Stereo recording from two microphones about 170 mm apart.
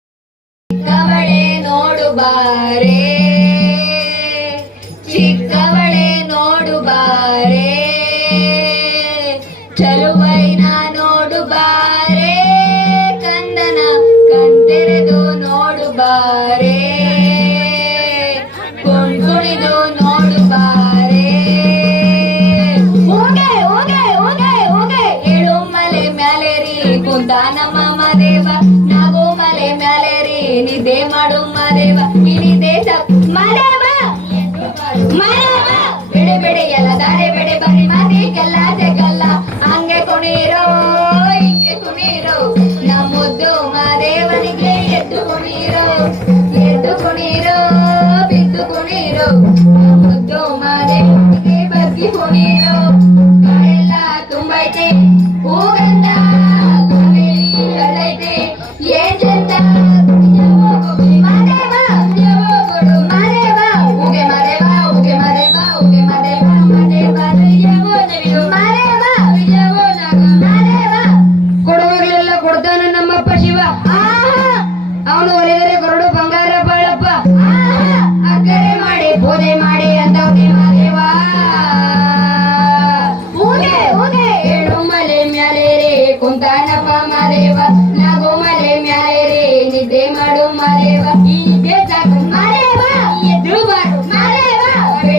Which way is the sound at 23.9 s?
45° left (ahead or behind).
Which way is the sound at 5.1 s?
45° left (ahead or behind).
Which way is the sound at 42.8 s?
50° left (ahead or behind).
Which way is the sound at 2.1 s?
45° left (ahead or behind).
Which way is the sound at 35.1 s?
45° left (ahead or behind).